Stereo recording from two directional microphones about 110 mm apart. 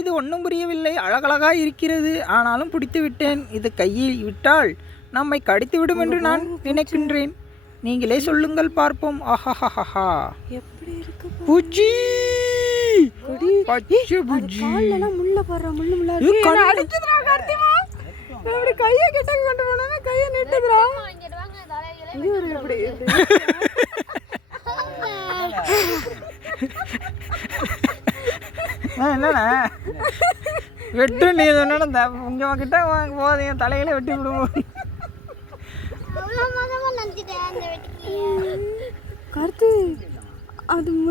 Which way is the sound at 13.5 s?
10° left (ahead or behind).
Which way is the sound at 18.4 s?
35° left (ahead or behind).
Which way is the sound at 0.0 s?
10° left (ahead or behind).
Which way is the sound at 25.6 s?
30° left (ahead or behind).